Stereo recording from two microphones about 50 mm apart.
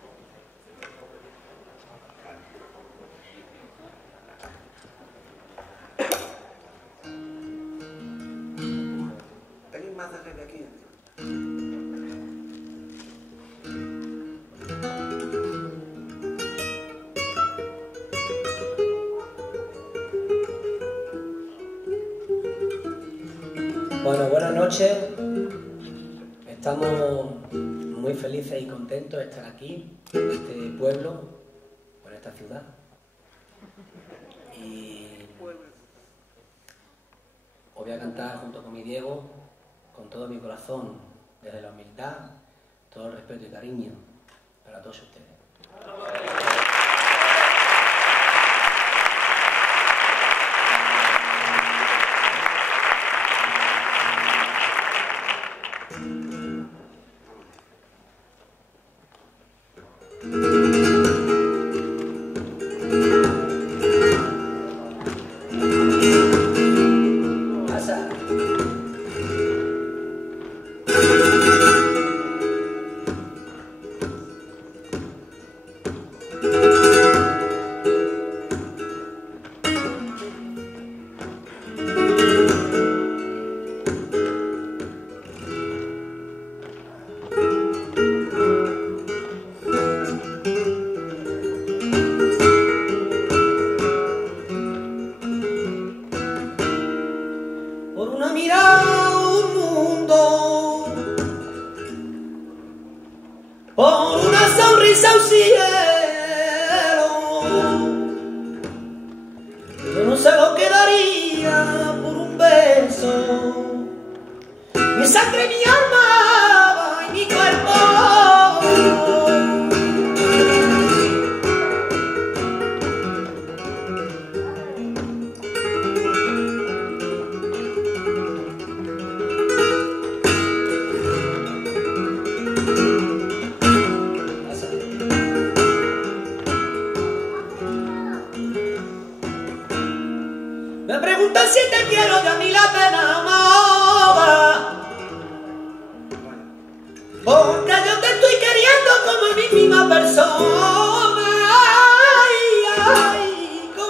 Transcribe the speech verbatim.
Hay más de aquí. Bueno, buenas noches. Estamos muy felices y contentos de estar aquí, en este pueblo, en esta ciudad. Y os voy a cantar junto con mi Diego, con todo mi corazón, desde la humildad, todo el respeto y cariño para todos ustedes. Por una sonrisa al cielo, yo no sé lo que daría por un beso. Mi sangre, mi alma y mi cuerpo. Me preguntan si te quiero y a mí la pena amaba, porque yo te estoy queriendo como a mi misma persona.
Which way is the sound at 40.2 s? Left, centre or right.
Centre.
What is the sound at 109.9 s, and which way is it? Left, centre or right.
Music, centre.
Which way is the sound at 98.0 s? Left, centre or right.
Centre.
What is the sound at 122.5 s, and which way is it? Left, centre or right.
Music, left.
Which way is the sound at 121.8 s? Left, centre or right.
Centre.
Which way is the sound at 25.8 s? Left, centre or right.
Left.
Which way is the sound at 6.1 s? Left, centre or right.
Centre.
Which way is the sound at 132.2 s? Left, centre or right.
Centre.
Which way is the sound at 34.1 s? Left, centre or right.
Centre.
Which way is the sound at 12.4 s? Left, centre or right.
Left.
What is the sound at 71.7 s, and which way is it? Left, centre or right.
Music, centre.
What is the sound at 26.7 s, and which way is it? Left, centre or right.
Music, centre.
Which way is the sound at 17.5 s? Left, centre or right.
Centre.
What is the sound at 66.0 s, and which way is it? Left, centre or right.
Music, centre.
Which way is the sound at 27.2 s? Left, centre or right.
Centre.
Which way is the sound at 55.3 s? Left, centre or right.
Centre.